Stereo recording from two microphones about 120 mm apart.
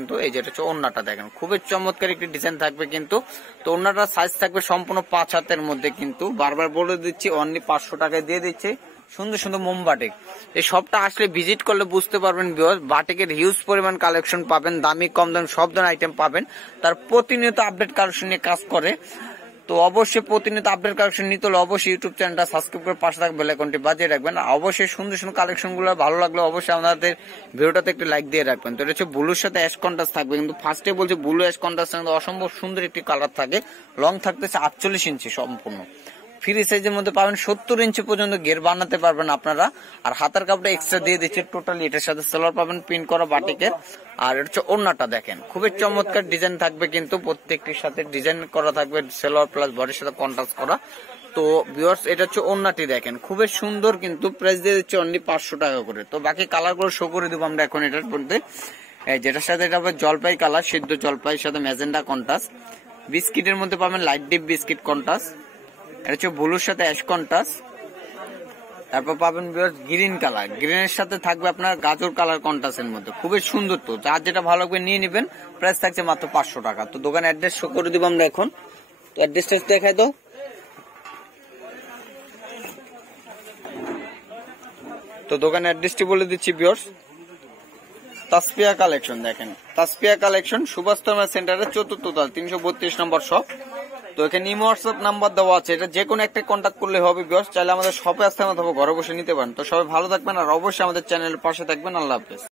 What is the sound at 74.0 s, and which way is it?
A man's voice, 5° left (ahead or behind).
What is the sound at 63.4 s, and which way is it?
A man's voice, 5° left (ahead or behind).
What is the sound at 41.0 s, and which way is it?
Speech, 25° left (ahead or behind).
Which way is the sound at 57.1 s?
25° left (ahead or behind).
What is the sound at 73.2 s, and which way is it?
A man's voice, centre (ahead or behind).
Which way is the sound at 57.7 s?
10° left (ahead or behind).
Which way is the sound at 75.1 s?
20° left (ahead or behind).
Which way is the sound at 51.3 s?
Centre (ahead or behind).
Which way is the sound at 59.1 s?
15° left (ahead or behind).